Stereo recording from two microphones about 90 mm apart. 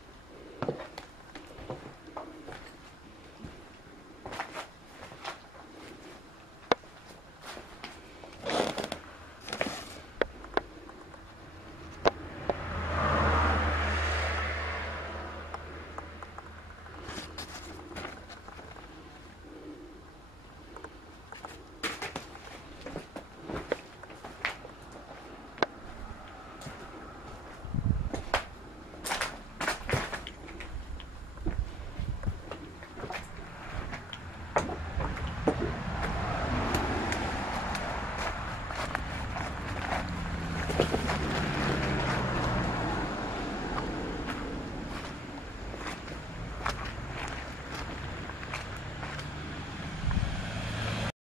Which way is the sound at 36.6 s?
25° left (ahead or behind).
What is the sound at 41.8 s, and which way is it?
Vehicle, 30° left (ahead or behind).